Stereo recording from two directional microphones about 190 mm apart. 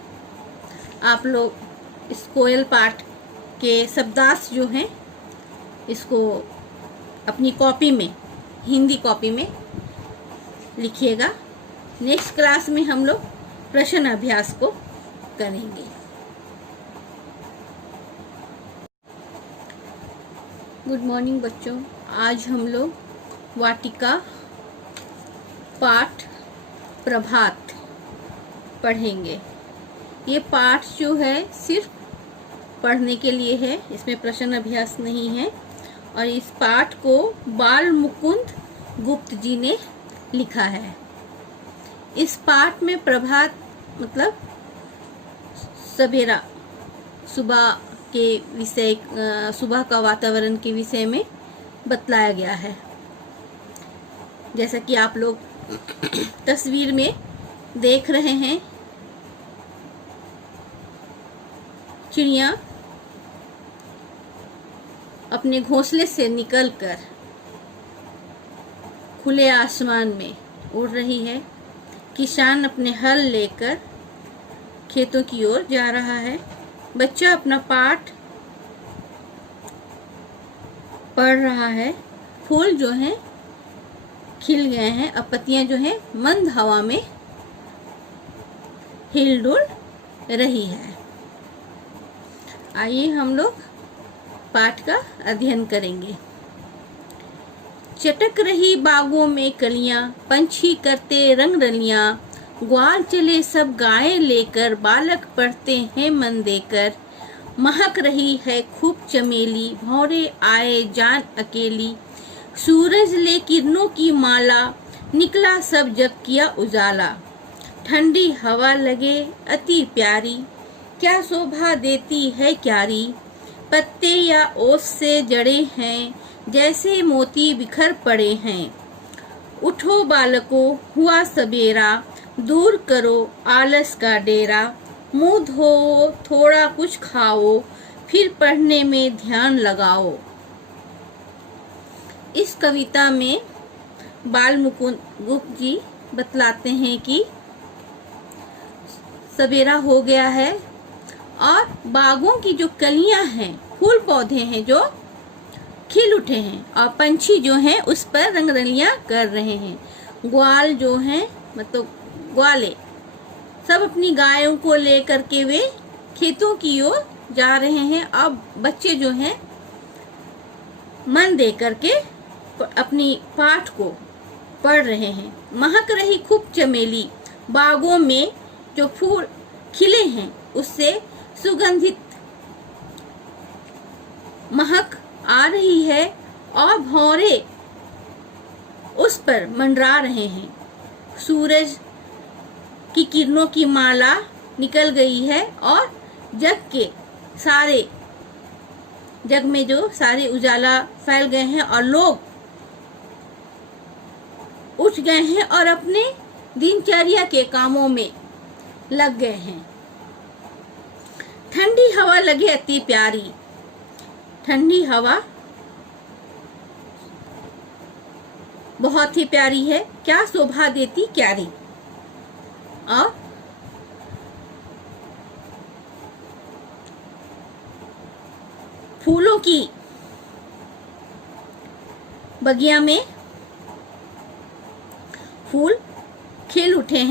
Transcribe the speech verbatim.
आप लोग इस कोयल पाठ के शब्दार्थ जो हैं इसको अपनी कॉपी में, हिंदी कॉपी में लिखिएगा। नेक्स्ट क्लास में हम लोग प्रश्न अभ्यास को करेंगे। गुड मॉर्निंग बच्चों, आज हम लोग वाटिका पाठ प्रभात पढ़ेंगे। ये पाठ जो है सिर्फ पढ़ने के लिए है, इसमें प्रश्न अभ्यास नहीं है। और इस पाठ को बाल मुकुंद गुप्त जी ने लिखा है। इस पाठ में प्रभात मतलब सवेरा, सुबह के विषय, सुबह का वातावरण के विषय में बतलाया गया है। जैसा कि आप लोग तस्वीर में देख रहे हैं, चिड़िया अपने घोंसले से निकलकर खुले आसमान में उड़ रही है। किसान अपने हल लेकर खेतों की ओर जा रहा है। बच्चा अपना पाठ पढ़ रहा है। फूल जो हैं खिल गए हैं, अब पत्तियां जो हैं मंद हवा में हिलडुल रही है। आइए हम लोग पाठ का अध्ययन करेंगे। चटक रही बागों में कलियां, पंछी करते रंग रलियां, ग्वाल चले सब गाय लेकर, बालक पढ़ते हैं मन देकर। महक रही है खूब चमेली, भौरे आए जान अकेली, सूरज ले किरणों की माला, निकला सब जब किया उजाला। ठंडी हवा लगे अति प्यारी, क्या शोभा देती है क्यारी। पत्ते या ओस से जड़े हैं, जैसे मोती बिखर पड़े हैं। उठो बालको हुआ सबेरा, दूर करो आलस का डेरा। मुंह धो थोड़ा कुछ खाओ, फिर पढ़ने में ध्यान लगाओ। इस कविता में बाल मुकुंद गुप्त जी बतलाते हैं कि सवेरा हो गया है और बागों की जो कलियां हैं, फूल पौधे हैं जो खिल उठे हैं, और पंछी जो हैं उस पर रंग रलियां कर रहे हैं। ग्वाल जो हैं मतलब ग्वाले सब अपनी गायों को लेकर के वे खेतों की ओर जा रहे हैं। अब बच्चे जो हैं मन दे करके अपनी पाठ को पढ़ रहे हैं। महक रही खूब चमेली, बागों में जो फूल खिले हैं उससे सुगंधित महक आ रही है और भौरे उस पर मंडरा रहे हैं। सूरज की किरणों की माला निकल गई है और जग के सारे जग में जो सारे उजाला फैल गए हैं और लोग उठ गए हैं और अपने दिनचर्या के कामों में लग गए हैं। ठंडी हवा लगे अति प्यारी, ठंडी हवा बहुत ही प्यारी है, क्या शोभा देती क्यारी। और फूलों की बगिया में फूल खिल उठे हैं।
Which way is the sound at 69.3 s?
60° left (ahead or behind).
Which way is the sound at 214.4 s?
65° left (ahead or behind).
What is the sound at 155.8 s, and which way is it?
A woman's voice, 65° left (ahead or behind).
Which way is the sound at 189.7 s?
65° left (ahead or behind).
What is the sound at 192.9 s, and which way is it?
A woman's voice, 65° left (ahead or behind).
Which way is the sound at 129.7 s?
65° left (ahead or behind).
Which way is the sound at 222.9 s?
65° left (ahead or behind).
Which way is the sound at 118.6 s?
65° left (ahead or behind).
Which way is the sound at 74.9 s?
65° left (ahead or behind).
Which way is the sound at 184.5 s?
65° left (ahead or behind).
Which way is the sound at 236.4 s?
65° left (ahead or behind).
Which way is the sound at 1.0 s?
60° left (ahead or behind).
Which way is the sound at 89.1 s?
65° left (ahead or behind).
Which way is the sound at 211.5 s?
65° left (ahead or behind).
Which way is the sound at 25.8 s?
60° left (ahead or behind).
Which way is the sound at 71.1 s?
65° left (ahead or behind).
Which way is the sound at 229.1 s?
65° left (ahead or behind).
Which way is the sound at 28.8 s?
65° left (ahead or behind).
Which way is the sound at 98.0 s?
65° left (ahead or behind).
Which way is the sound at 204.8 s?
65° left (ahead or behind).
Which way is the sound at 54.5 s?
65° left (ahead or behind).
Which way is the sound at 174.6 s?
65° left (ahead or behind).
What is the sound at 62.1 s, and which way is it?
Speech, 65° left (ahead or behind).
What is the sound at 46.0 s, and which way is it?
A woman's voice, 65° left (ahead or behind).